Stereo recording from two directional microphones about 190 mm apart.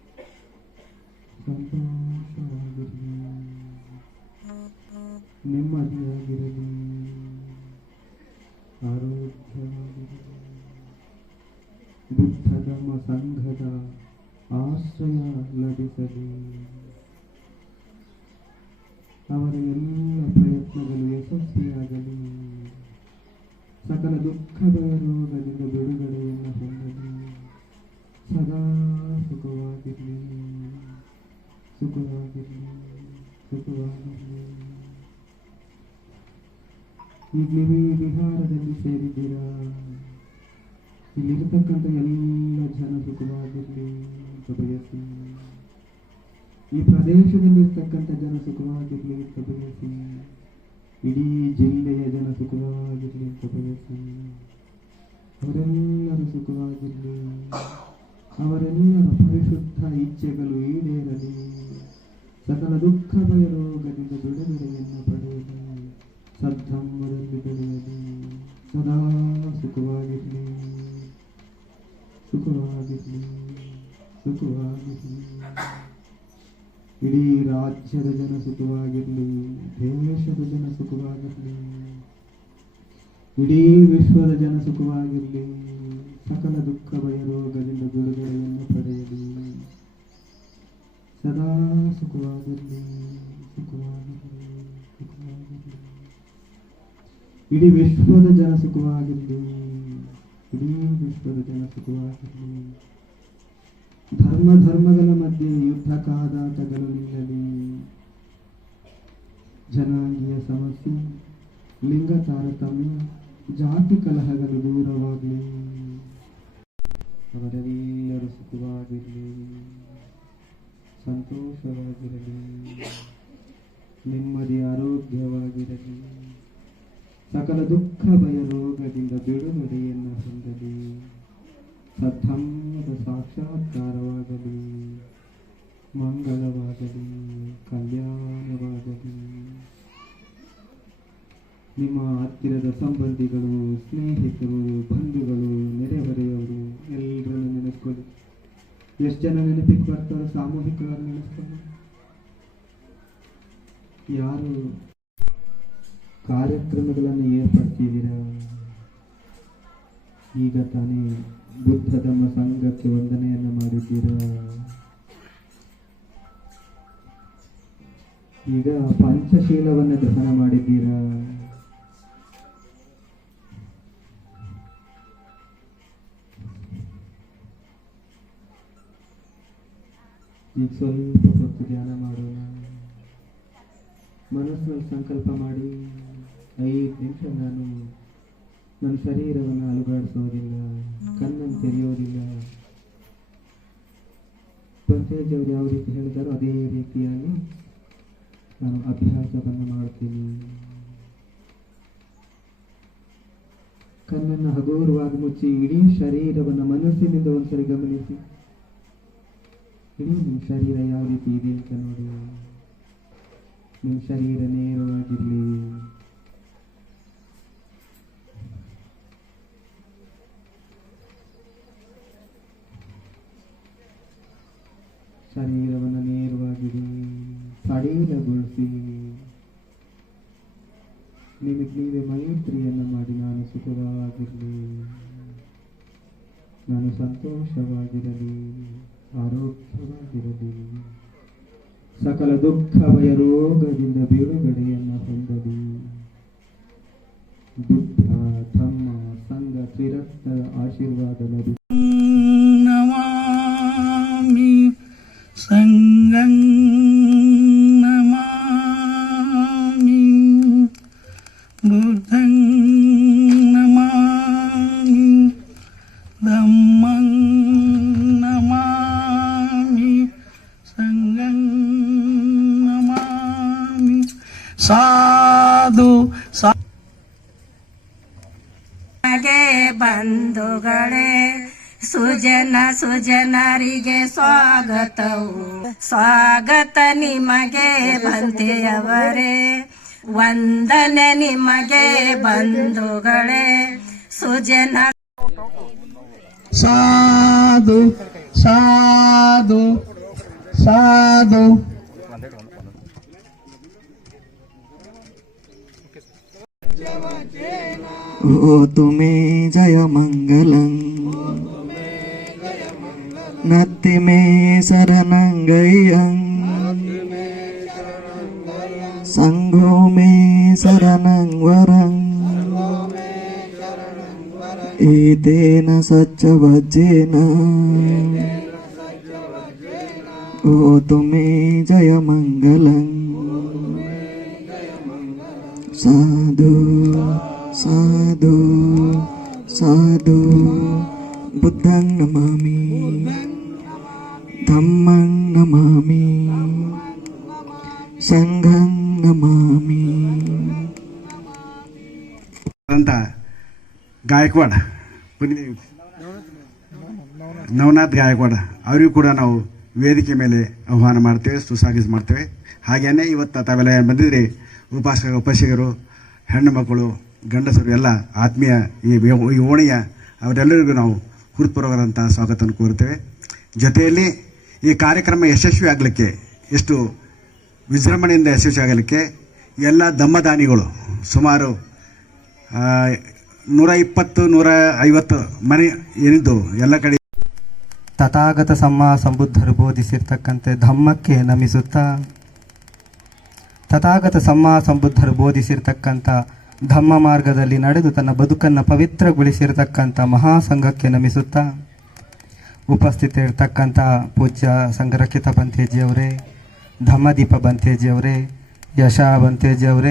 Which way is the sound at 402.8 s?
30° right (ahead or behind).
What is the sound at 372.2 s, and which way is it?
A man's voice, 40° right (ahead or behind).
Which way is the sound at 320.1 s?
55° right (ahead or behind).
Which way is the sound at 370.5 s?
25° right (ahead or behind).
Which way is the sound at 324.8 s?
30° right (ahead or behind).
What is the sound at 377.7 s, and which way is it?
A man's voice, 40° right (ahead or behind).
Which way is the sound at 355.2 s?
30° right (ahead or behind).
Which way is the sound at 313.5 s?
35° right (ahead or behind).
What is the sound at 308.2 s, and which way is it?
Mantra, 35° right (ahead or behind).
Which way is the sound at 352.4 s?
30° right (ahead or behind).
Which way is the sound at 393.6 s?
25° right (ahead or behind).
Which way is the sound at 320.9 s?
30° right (ahead or behind).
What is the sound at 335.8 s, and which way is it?
Music, 25° right (ahead or behind).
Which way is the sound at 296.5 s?
60° left (ahead or behind).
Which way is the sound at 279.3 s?
30° right (ahead or behind).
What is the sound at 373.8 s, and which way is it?
A man's voice, 40° right (ahead or behind).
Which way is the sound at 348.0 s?
30° right (ahead or behind).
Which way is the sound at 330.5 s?
40° right (ahead or behind).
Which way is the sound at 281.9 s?
30° right (ahead or behind).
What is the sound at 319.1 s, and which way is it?
Mantra, 30° right (ahead or behind).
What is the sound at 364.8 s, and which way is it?
A man's voice, 30° right (ahead or behind).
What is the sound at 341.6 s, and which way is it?
Music, 30° right (ahead or behind).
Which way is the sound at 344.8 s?
30° right (ahead or behind).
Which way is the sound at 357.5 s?
30° right (ahead or behind).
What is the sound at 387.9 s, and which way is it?
A man's voice, 25° right (ahead or behind).